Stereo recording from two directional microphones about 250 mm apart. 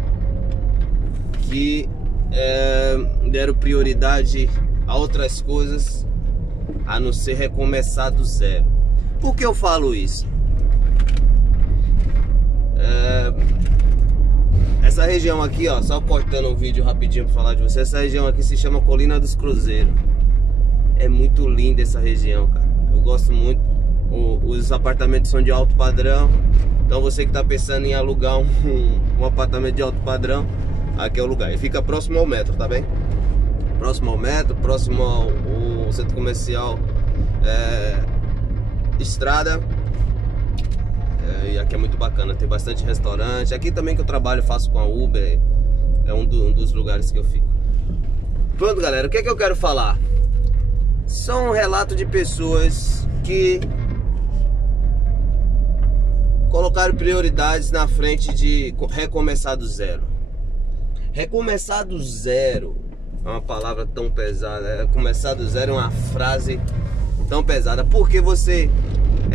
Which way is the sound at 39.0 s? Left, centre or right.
Centre.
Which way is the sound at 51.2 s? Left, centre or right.
Centre.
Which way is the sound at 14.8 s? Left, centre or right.
Centre.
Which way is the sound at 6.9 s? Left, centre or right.
Centre.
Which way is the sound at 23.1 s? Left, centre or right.
Centre.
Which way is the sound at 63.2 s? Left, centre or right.
Centre.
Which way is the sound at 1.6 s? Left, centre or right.
Centre.